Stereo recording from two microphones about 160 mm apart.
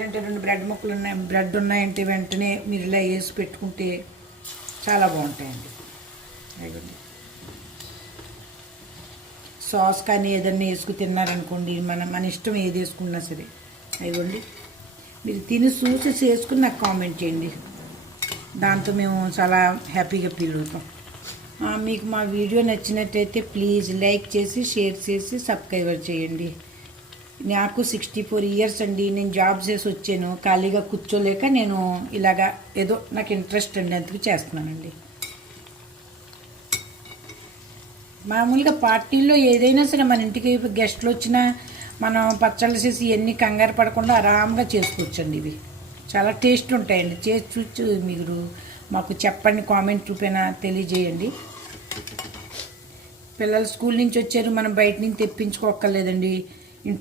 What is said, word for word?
అంటే రెండు బ్రెడ్ ముక్కలు ఉన్నాయి, బ్రెడ్ ఉన్నాయంటే వెంటనే మీరు ఇలా వేసి పెట్టుకుంటే చాలా బాగుంటాయండి. సాస్ కానీ ఏదన్నా వేసుకు తిన్నారనుకోండి, మనం మన ఇష్టం ఏది వేసుకున్నా సరే. అయిపోండి, మీరు తిని చూసి చేసుకుని నాకు కామెంట్ చేయండి, దాంతో మేము చాలా హ్యాపీగా ఫీల్ అవుతాం. మీకు మా వీడియో నచ్చినట్టయితే ప్లీజ్ లైక్ చేసి షేర్ చేసి సబ్స్క్రైబర్ చేయండి. నాకు సిక్స్టీ ఫోర్ ఇయర్స్ అండి. నేను జాబ్ చేసి వచ్చాను, ఖాళీగా కూర్చోలేక నేను ఇలాగా ఏదో నాకు ఇంట్రెస్ట్ అండి, అందుకు చేస్తున్నానండి. మామూలుగా పార్టీల్లో ఏదైనా సరే మన ఇంటికి గెస్ట్లు వచ్చినా మనం పచ్చళ్ళు చేసి ఇవన్నీ కంగారు పడకుండా ఆరాంగా చేసుకోవచ్చండి. ఇవి చాలా టేస్ట్ ఉంటాయండి. చేసి చూసి మీరు మాకు చెప్పండి, కామెంట్ రూపేనా తెలియజేయండి. పిల్లలు స్కూల్ నుంచి వచ్చారు, మనం బయట నుంచి తెప్పించుకోక్కర్లేదండి.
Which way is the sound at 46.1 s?
70° right (ahead or behind).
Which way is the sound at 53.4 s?
75° right (ahead or behind).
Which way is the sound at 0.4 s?
90° right.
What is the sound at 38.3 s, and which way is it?
A woman's voice, 65° right (ahead or behind).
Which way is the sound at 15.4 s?
55° right (ahead or behind).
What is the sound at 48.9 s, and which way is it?
Speech, 60° right (ahead or behind).